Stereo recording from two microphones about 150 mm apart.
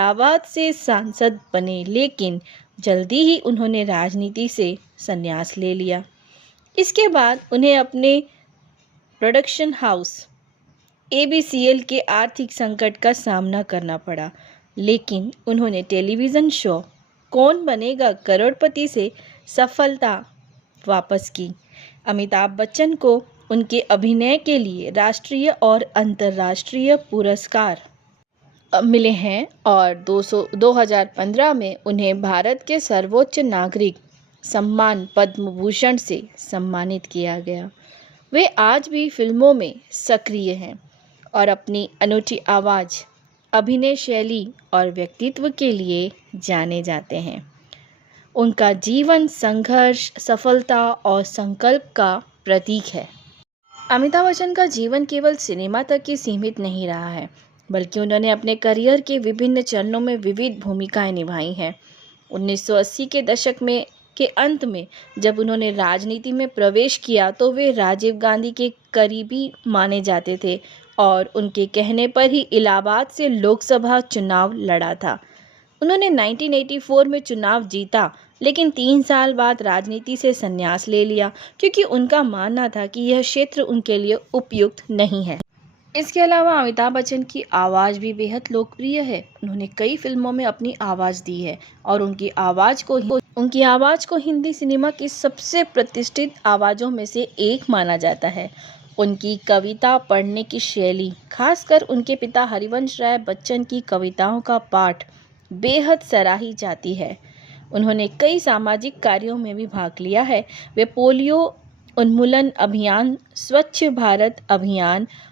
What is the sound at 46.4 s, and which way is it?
A woman's voice, 40° right (ahead or behind).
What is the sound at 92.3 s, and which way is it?
A woman's voice, 25° right (ahead or behind).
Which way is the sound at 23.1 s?
40° right (ahead or behind).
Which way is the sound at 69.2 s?
35° right (ahead or behind).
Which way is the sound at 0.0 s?
35° right (ahead or behind).